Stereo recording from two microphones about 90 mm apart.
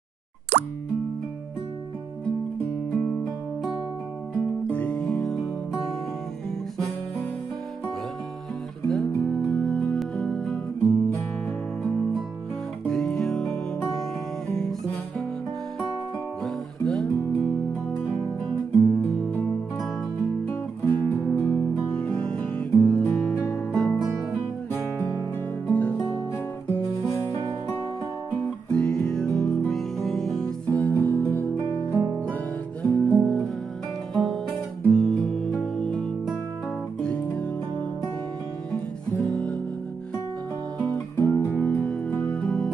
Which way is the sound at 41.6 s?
10° left (ahead or behind).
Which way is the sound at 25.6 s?
20° left (ahead or behind).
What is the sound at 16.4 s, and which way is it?
Music, 5° left (ahead or behind).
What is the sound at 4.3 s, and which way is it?
Music, 15° left (ahead or behind).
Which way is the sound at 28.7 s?
10° left (ahead or behind).